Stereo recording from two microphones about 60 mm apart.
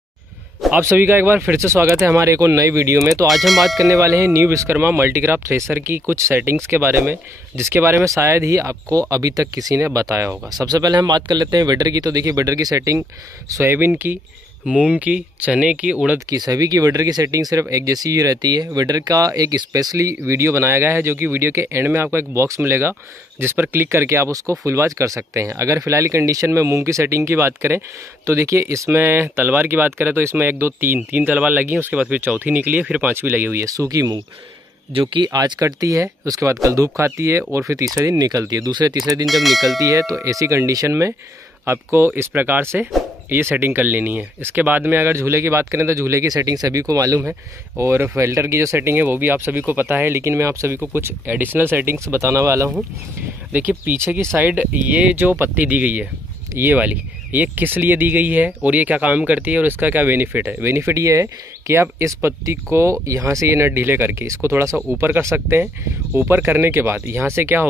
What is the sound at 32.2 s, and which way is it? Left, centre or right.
Speech, right.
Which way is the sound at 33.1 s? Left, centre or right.
Right.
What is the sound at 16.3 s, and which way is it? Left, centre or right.
Speech, right.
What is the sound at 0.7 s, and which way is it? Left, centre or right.
Speech, right.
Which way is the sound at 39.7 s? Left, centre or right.
Right.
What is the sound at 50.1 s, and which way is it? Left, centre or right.
Speech, right.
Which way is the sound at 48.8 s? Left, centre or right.
Right.